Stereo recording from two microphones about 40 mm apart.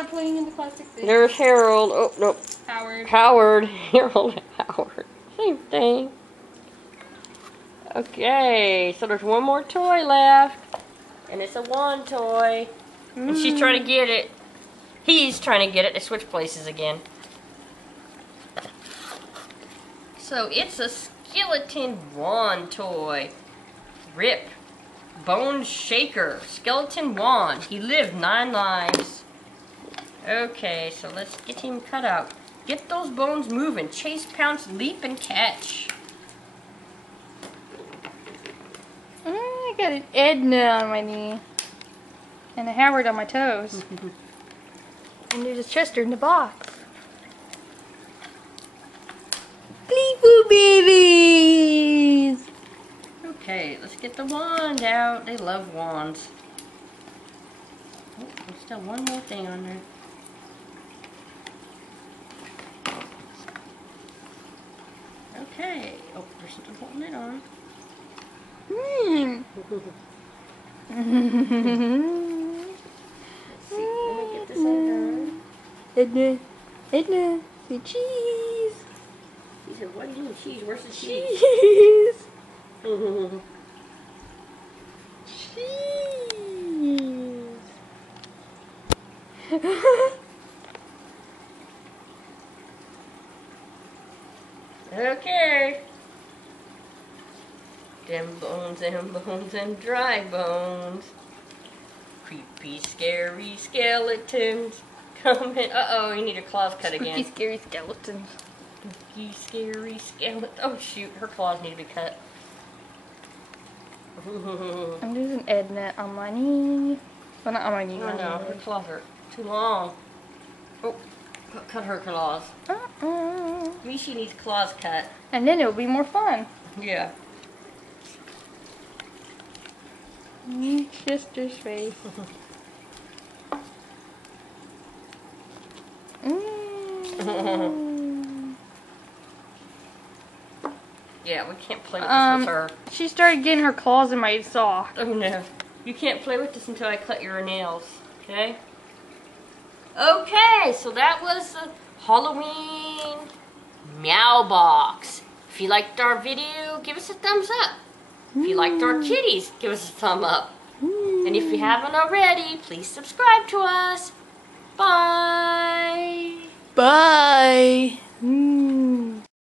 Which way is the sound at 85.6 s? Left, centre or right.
Centre.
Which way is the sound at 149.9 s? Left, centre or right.
Right.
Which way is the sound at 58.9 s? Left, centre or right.
Left.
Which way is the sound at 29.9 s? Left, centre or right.
Centre.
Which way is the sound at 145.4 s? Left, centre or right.
Centre.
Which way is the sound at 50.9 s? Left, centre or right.
Left.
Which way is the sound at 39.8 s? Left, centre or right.
Left.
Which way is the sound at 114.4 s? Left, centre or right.
Left.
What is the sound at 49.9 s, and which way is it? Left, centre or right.
Child singing, centre.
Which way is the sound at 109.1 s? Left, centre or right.
Left.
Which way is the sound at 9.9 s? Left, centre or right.
Centre.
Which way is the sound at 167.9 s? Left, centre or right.
Left.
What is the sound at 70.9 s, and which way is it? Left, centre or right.
Speech, left.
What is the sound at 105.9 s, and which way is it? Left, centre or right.
A woman's voice, left.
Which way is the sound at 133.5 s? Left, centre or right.
Centre.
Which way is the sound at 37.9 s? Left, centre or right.
Left.